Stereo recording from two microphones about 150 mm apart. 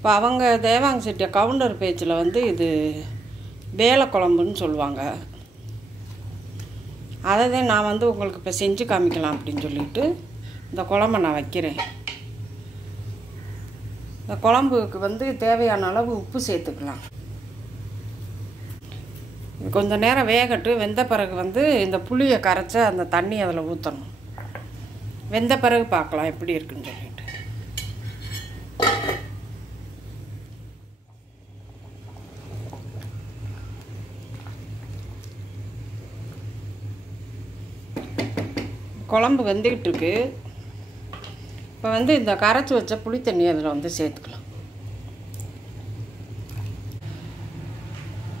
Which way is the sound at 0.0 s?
Centre (ahead or behind).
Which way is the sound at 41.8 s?
5° left (ahead or behind).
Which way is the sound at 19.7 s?
5° right (ahead or behind).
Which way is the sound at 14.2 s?
Centre (ahead or behind).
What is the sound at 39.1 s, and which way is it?
Speech, 10° left (ahead or behind).